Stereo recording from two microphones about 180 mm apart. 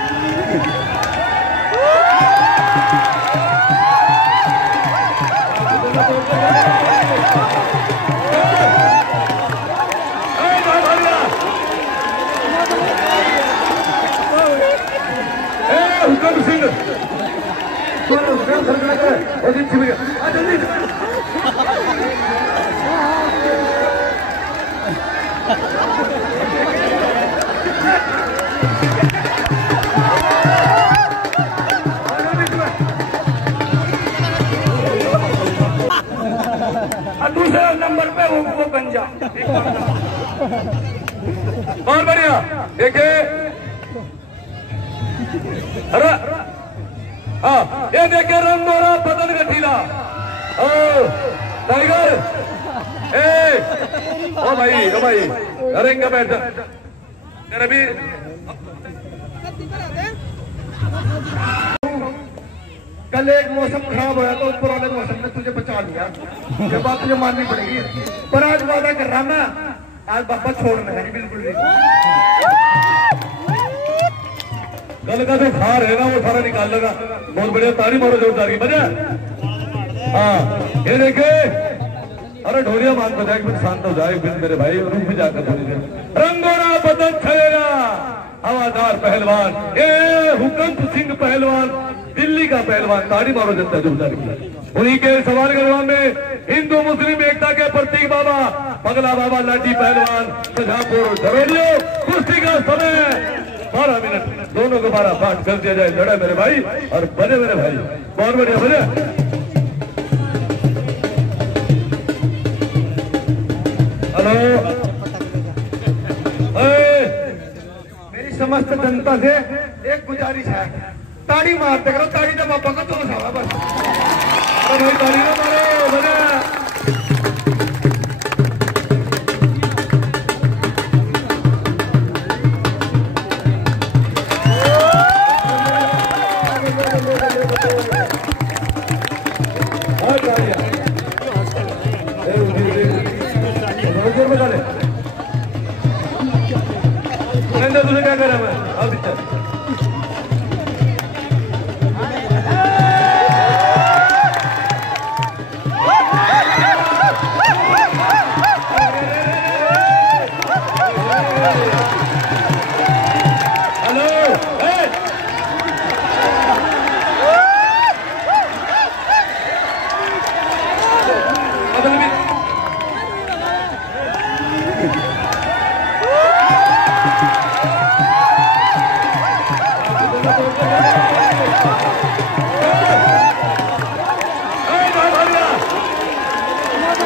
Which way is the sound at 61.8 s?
50° right (ahead or behind).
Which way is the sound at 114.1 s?
40° right (ahead or behind).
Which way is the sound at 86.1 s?
40° right (ahead or behind).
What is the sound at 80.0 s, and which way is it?
A man's voice, 40° right (ahead or behind).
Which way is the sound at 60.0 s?
60° left (ahead or behind).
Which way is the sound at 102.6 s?
35° right (ahead or behind).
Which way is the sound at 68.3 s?
45° right (ahead or behind).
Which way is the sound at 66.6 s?
30° right (ahead or behind).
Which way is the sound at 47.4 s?
30° right (ahead or behind).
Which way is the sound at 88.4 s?
40° right (ahead or behind).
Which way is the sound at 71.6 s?
65° left (ahead or behind).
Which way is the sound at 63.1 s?
40° right (ahead or behind).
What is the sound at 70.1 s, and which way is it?
Speech, 45° right (ahead or behind).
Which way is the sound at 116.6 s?
40° right (ahead or behind).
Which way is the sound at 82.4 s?
40° right (ahead or behind).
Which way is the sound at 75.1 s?
40° right (ahead or behind).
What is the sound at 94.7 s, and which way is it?
A man's voice, 35° right (ahead or behind).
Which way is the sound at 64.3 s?
55° right (ahead or behind).